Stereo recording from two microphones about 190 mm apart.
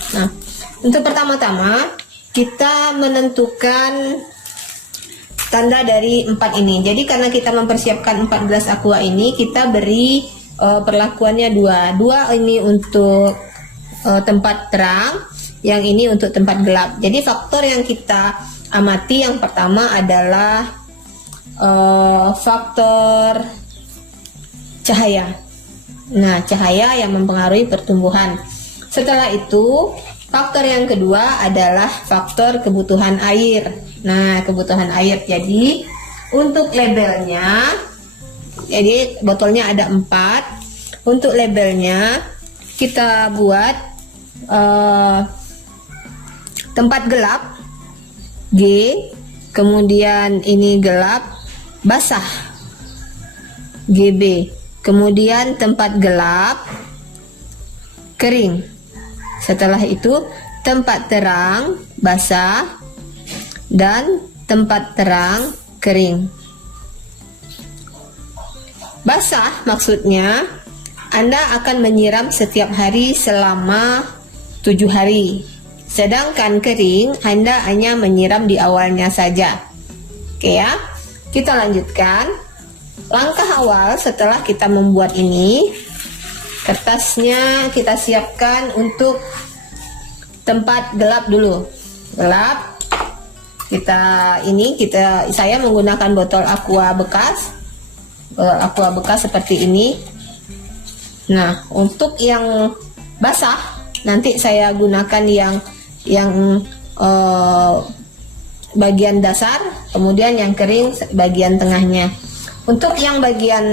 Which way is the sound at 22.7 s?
60° left (ahead or behind).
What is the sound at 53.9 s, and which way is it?
A woman's voice, 55° left (ahead or behind).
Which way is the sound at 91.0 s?
60° left (ahead or behind).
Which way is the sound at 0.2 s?
55° left (ahead or behind).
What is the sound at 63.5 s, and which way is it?
Music, 55° left (ahead or behind).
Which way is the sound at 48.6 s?
55° left (ahead or behind).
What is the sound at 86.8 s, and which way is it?
A woman's voice, 60° left (ahead or behind).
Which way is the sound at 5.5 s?
55° left (ahead or behind).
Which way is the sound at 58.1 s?
55° left (ahead or behind).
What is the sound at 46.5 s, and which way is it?
A woman's voice, 55° left (ahead or behind).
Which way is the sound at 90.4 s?
60° left (ahead or behind).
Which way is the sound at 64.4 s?
55° left (ahead or behind).